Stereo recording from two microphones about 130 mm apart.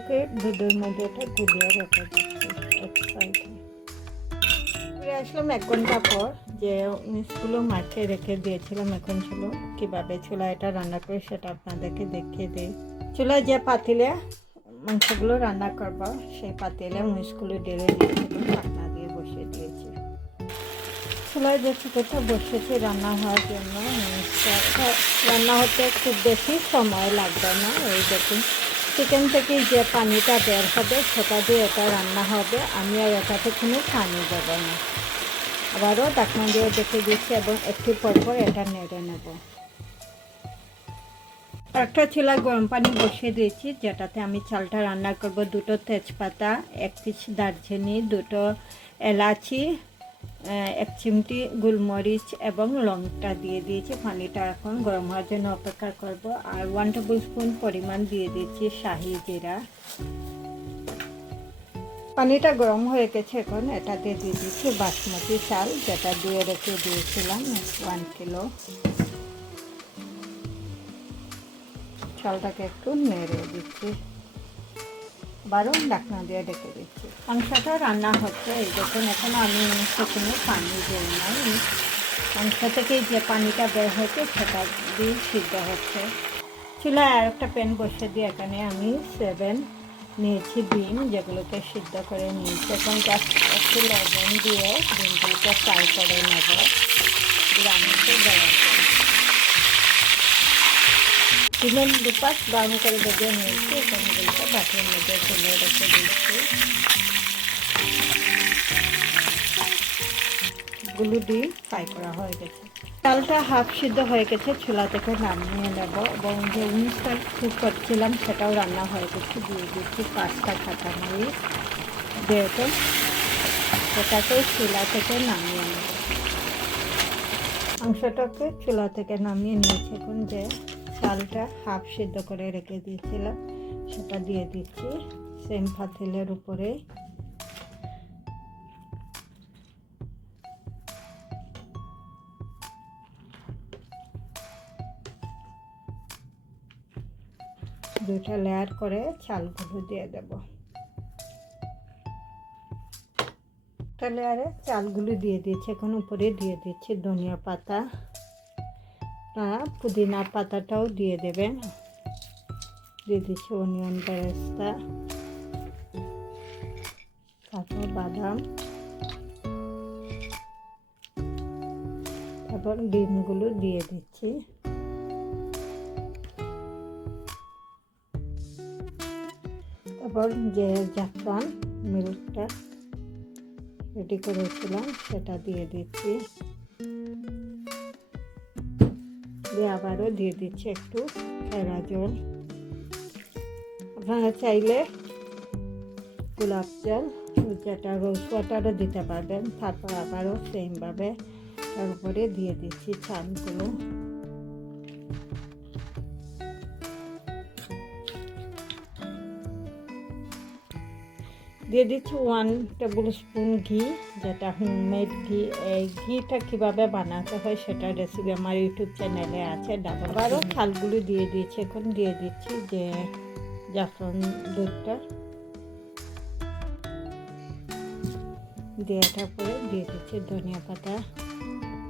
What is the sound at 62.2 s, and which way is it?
Speech, 15° left (ahead or behind).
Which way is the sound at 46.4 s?
Centre (ahead or behind).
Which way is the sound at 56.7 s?
5° left (ahead or behind).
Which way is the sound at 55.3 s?
25° left (ahead or behind).